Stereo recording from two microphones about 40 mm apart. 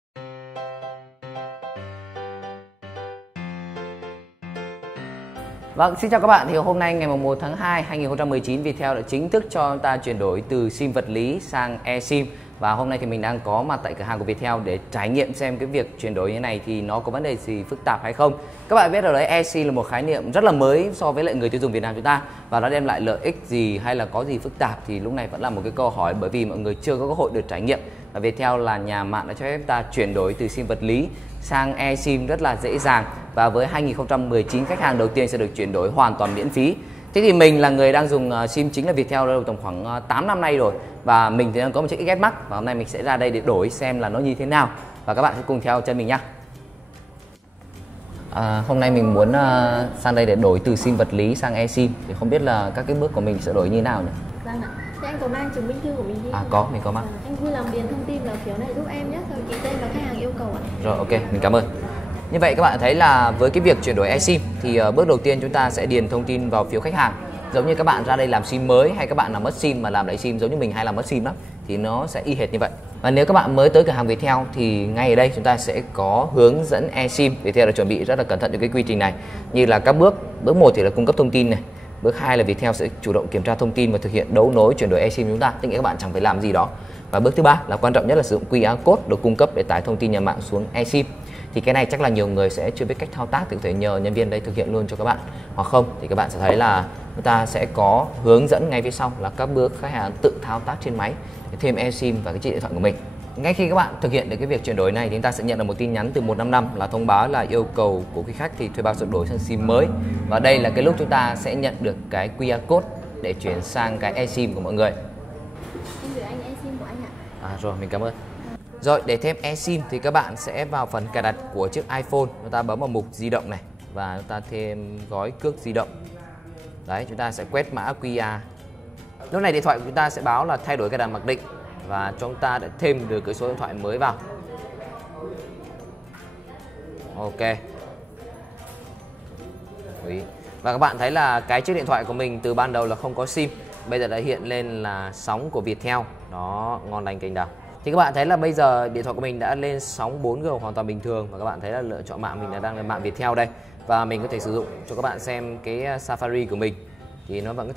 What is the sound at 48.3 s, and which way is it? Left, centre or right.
A woman's voice, centre.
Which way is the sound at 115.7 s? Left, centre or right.
Centre.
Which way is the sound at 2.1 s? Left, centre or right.
Centre.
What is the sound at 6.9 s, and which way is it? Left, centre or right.
A woman's voice, right.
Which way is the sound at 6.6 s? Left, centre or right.
Centre.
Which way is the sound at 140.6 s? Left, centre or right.
Centre.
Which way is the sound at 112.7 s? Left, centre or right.
Centre.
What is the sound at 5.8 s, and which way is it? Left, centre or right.
Speech, right.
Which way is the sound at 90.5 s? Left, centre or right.
Centre.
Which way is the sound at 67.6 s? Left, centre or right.
Centre.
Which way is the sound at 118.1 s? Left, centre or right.
Centre.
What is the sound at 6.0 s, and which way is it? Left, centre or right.
Speech, right.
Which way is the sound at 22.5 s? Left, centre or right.
Centre.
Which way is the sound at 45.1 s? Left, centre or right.
Centre.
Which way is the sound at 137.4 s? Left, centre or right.
Centre.